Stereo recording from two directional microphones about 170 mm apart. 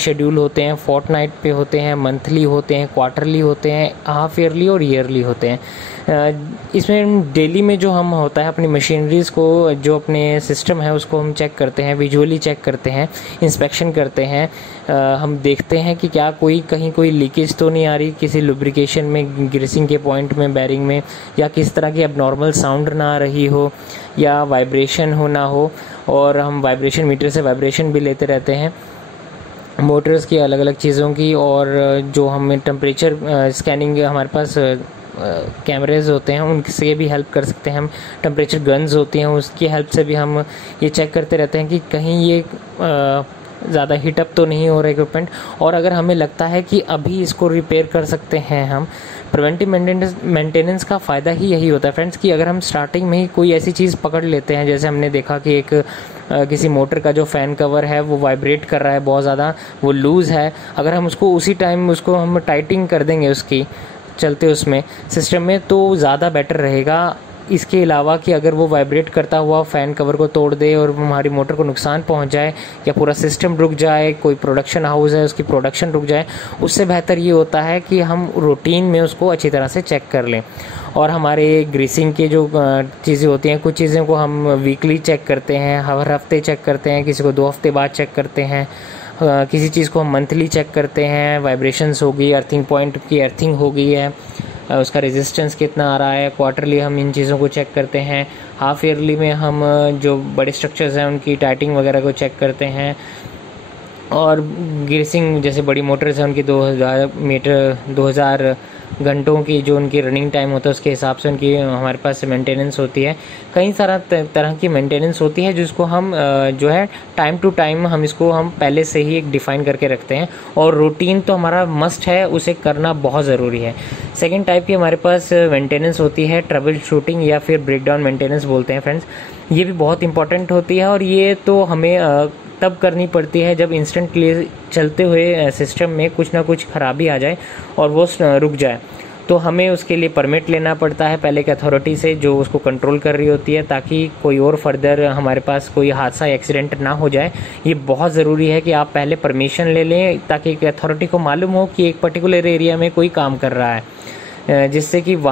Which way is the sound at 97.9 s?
10° left (ahead or behind).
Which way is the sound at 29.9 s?
30° left (ahead or behind).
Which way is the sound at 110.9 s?
10° left (ahead or behind).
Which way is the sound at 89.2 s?
20° left (ahead or behind).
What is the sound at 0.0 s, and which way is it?
Speech, 35° left (ahead or behind).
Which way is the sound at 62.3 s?
20° left (ahead or behind).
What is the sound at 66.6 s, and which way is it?
Speech, 25° left (ahead or behind).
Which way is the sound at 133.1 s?
15° left (ahead or behind).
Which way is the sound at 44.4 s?
35° left (ahead or behind).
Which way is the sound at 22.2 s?
35° left (ahead or behind).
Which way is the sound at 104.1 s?
20° left (ahead or behind).